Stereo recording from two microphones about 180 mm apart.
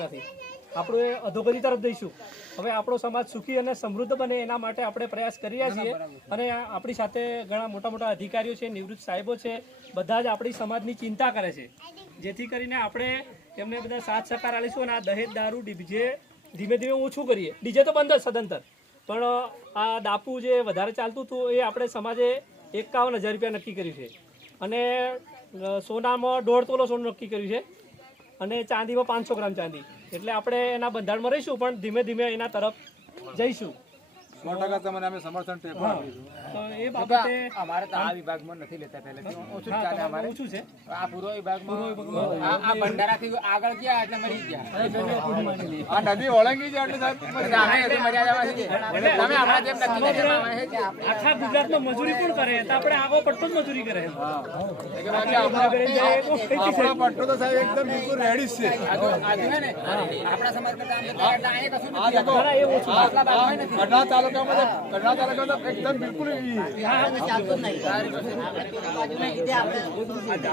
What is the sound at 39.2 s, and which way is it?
Speech, 60° left (ahead or behind).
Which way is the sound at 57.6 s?
45° right (ahead or behind).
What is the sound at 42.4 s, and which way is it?
A man's voice, 35° right (ahead or behind).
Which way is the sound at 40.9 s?
20° right (ahead or behind).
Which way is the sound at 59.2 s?
55° right (ahead or behind).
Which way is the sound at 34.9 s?
Centre (ahead or behind).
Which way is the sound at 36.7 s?
60° left (ahead or behind).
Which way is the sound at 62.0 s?
35° right (ahead or behind).